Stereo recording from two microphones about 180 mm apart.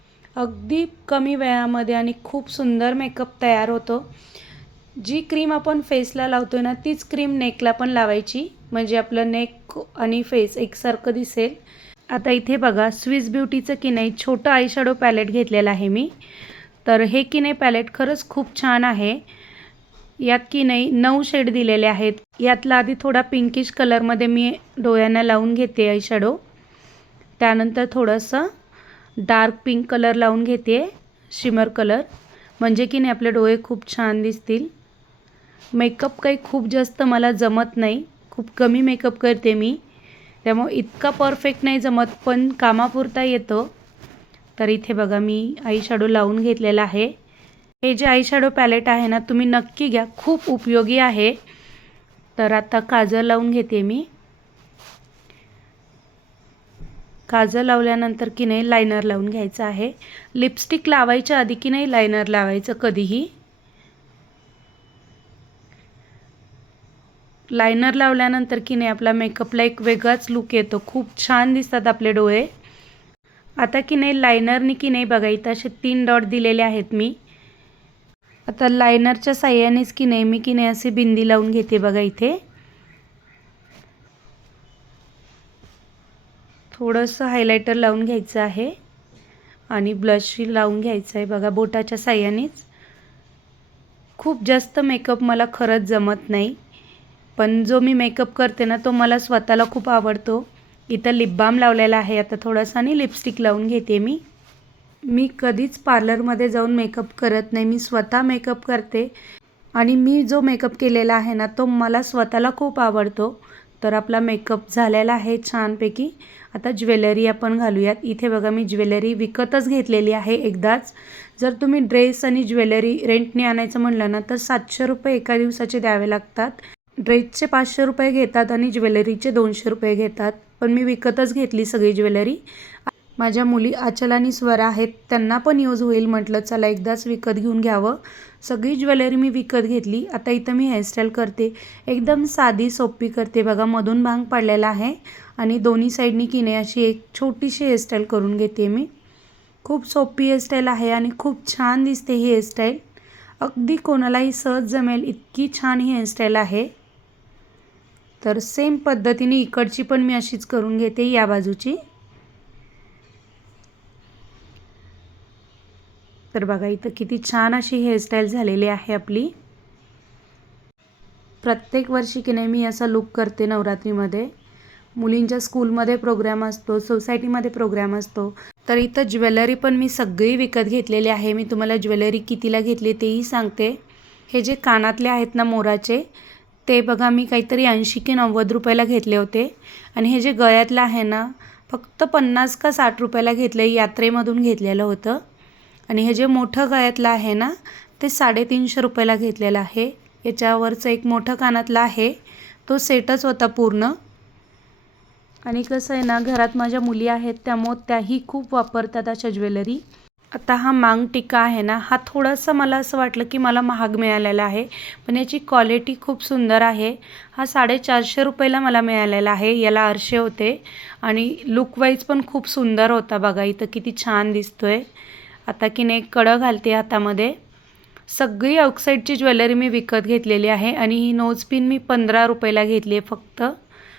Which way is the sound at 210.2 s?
15° right (ahead or behind).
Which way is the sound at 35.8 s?
5° right (ahead or behind).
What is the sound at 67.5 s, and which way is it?
A woman's voice, 10° right (ahead or behind).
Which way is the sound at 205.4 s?
10° right (ahead or behind).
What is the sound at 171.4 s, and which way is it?
A woman's voice, 20° right (ahead or behind).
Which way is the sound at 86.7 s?
10° right (ahead or behind).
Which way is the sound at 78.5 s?
20° right (ahead or behind).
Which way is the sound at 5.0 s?
5° right (ahead or behind).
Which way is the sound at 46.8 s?
10° right (ahead or behind).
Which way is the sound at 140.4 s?
15° right (ahead or behind).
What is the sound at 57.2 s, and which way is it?
A woman's voice, 10° right (ahead or behind).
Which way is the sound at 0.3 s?
5° right (ahead or behind).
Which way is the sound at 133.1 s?
25° right (ahead or behind).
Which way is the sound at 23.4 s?
5° right (ahead or behind).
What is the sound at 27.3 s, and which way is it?
A woman's voice, 5° right (ahead or behind).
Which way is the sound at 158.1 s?
20° right (ahead or behind).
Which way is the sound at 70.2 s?
5° right (ahead or behind).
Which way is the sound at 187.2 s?
15° right (ahead or behind).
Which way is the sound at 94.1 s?
10° right (ahead or behind).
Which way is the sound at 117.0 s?
10° right (ahead or behind).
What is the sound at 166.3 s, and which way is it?
A woman's voice, 15° right (ahead or behind).